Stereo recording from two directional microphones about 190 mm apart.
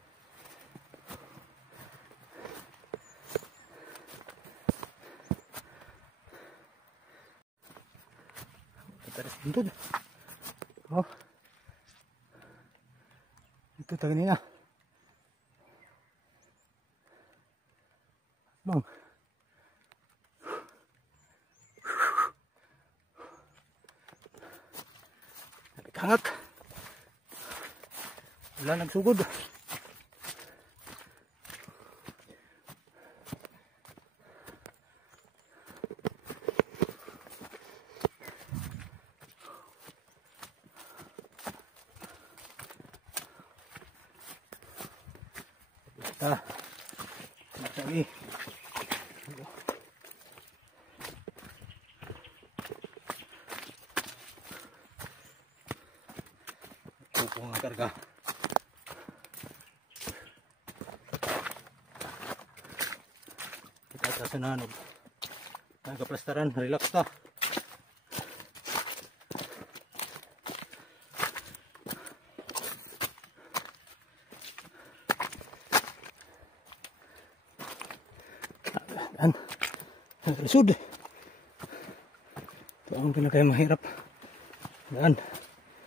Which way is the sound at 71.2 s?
15° left (ahead or behind).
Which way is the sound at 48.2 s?
10° right (ahead or behind).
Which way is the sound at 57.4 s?
Centre (ahead or behind).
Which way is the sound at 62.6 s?
15° right (ahead or behind).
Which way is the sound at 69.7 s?
30° left (ahead or behind).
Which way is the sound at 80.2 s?
30° left (ahead or behind).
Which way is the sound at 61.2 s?
5° right (ahead or behind).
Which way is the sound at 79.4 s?
5° left (ahead or behind).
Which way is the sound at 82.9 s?
40° left (ahead or behind).